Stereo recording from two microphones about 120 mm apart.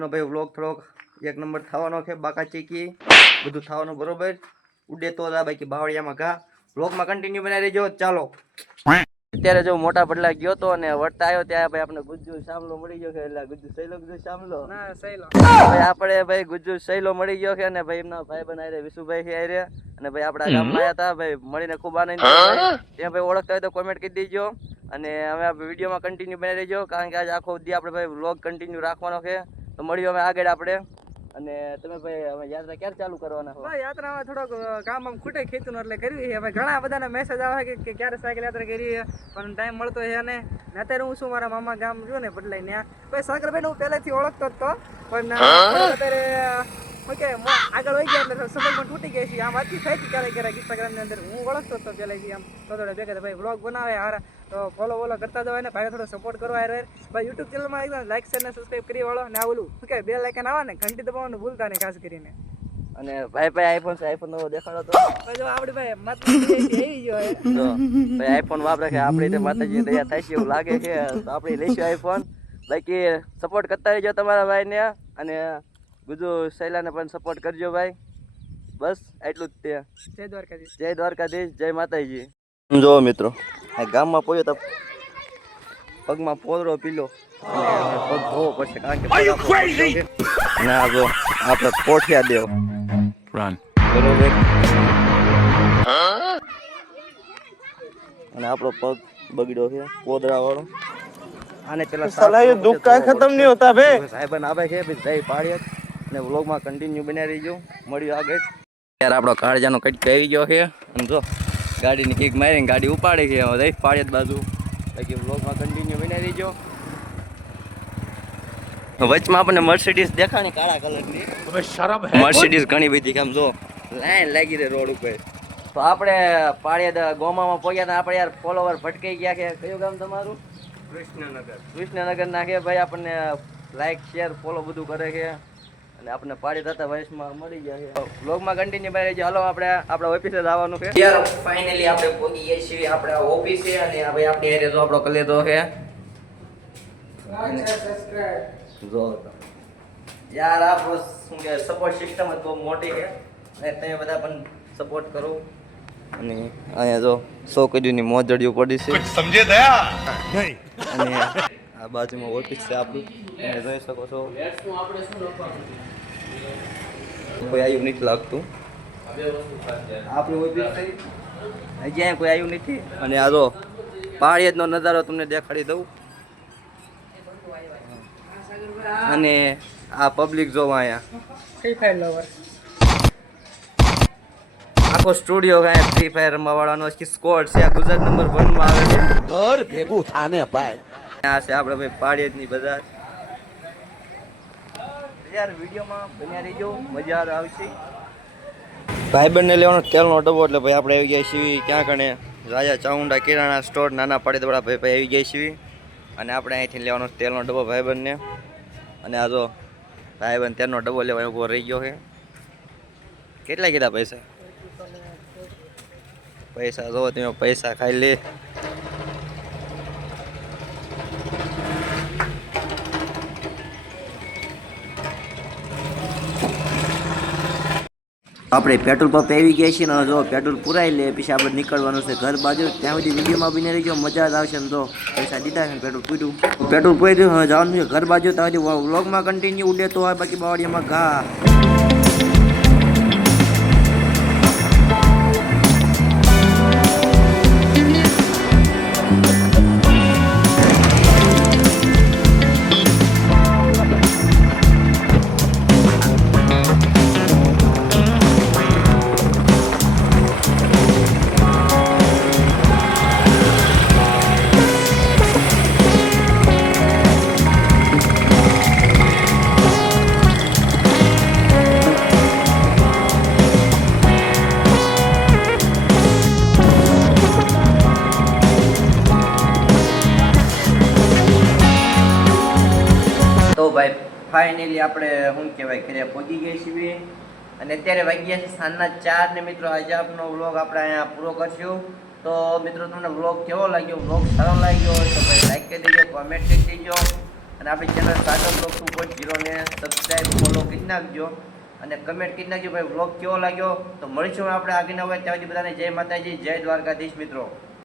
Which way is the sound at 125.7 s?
10° right (ahead or behind).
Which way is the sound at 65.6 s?
50° right (ahead or behind).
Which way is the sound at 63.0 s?
Centre (ahead or behind).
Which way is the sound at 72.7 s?
10° left (ahead or behind).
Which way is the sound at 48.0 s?
Centre (ahead or behind).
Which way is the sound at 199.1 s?
50° right (ahead or behind).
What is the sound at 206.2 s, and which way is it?
Speech, 20° right (ahead or behind).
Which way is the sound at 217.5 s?
60° right (ahead or behind).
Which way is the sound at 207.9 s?
25° right (ahead or behind).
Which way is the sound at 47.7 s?
25° right (ahead or behind).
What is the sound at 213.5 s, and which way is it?
Speech, 25° right (ahead or behind).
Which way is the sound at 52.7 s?
25° right (ahead or behind).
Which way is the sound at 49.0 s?
25° right (ahead or behind).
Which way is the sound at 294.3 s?
Centre (ahead or behind).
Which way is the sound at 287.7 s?
Centre (ahead or behind).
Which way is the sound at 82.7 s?
10° right (ahead or behind).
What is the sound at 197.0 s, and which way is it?
Speech, 10° right (ahead or behind).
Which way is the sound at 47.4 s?
Centre (ahead or behind).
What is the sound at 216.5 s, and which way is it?
Speech, 25° right (ahead or behind).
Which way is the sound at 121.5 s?
Centre (ahead or behind).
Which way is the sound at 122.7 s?
15° left (ahead or behind).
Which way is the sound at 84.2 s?
15° left (ahead or behind).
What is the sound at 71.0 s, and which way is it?
Speech, centre (ahead or behind).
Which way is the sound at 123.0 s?
60° left (ahead or behind).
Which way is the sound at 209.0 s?
55° right (ahead or behind).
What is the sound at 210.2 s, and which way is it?
Speech, 35° right (ahead or behind).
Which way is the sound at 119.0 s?
25° right (ahead or behind).